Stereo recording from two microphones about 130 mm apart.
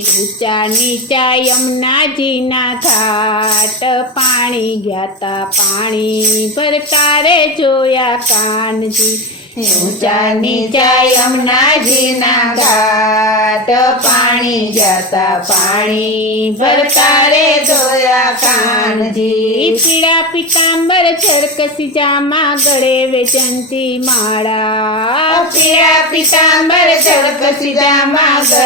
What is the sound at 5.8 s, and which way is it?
A woman's voice, 40° left (ahead or behind).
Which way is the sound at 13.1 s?
25° left (ahead or behind).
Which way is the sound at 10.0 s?
35° left (ahead or behind).